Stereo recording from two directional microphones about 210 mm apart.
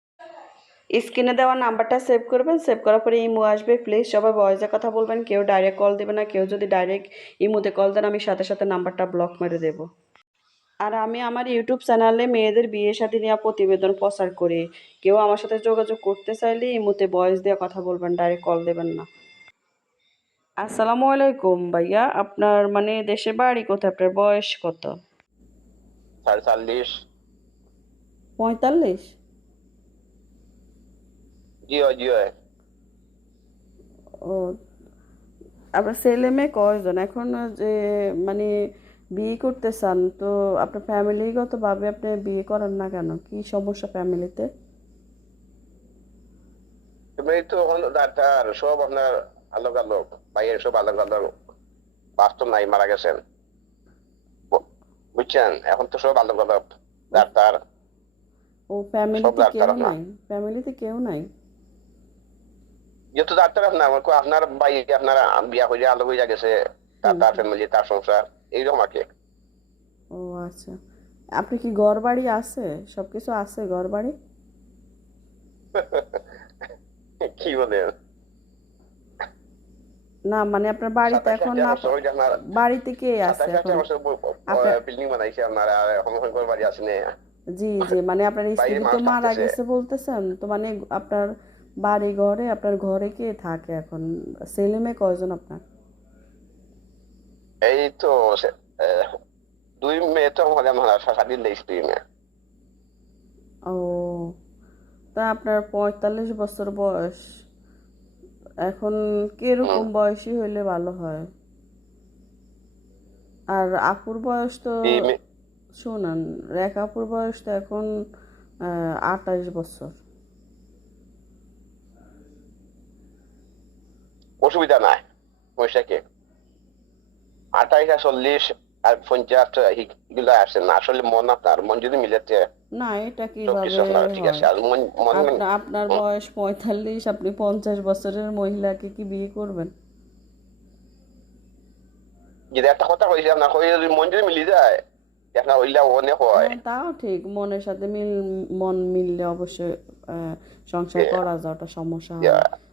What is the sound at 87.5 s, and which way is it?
Speech, 20° right (ahead or behind).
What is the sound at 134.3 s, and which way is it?
Speech, 65° right (ahead or behind).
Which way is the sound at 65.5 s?
60° right (ahead or behind).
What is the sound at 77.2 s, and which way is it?
Speech, 55° right (ahead or behind).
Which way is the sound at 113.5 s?
15° right (ahead or behind).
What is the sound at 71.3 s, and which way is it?
A woman's voice, 15° right (ahead or behind).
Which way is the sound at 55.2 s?
65° right (ahead or behind).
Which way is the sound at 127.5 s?
60° right (ahead or behind).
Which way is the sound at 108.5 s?
10° right (ahead or behind).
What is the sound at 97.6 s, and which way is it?
A man's voice, 60° right (ahead or behind).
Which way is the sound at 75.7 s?
50° right (ahead or behind).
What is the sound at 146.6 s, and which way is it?
A woman's voice, 20° right (ahead or behind).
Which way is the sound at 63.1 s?
60° right (ahead or behind).